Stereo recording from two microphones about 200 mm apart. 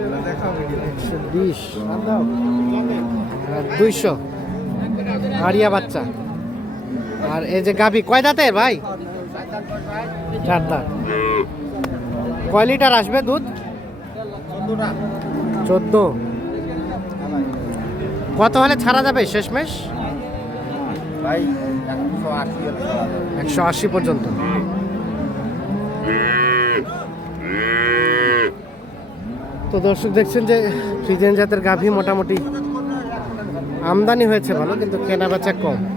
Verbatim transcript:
একশো বিশ দুইশো আরিয়া বাচ্চা। আর এই যে গাভী কয় দাঁতের ভাই? চার দাঁত। কয় লিটার আসবে দুধ? চোদ্দ। কত হলে ছাড়া যাবে শেষমেশ? ভাই একশো আশি পর্যন্ত। তো দর্শক দেখছেন যে ফ্রিজিয়ান জাতের গাভী মোটামুটি আমদানি হয়েছে ভালো, কিন্তু কেনা বেচা কম।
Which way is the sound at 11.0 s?
40° left (ahead or behind).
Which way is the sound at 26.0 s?
45° right (ahead or behind).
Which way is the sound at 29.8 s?
25° left (ahead or behind).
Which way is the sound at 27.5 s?
45° right (ahead or behind).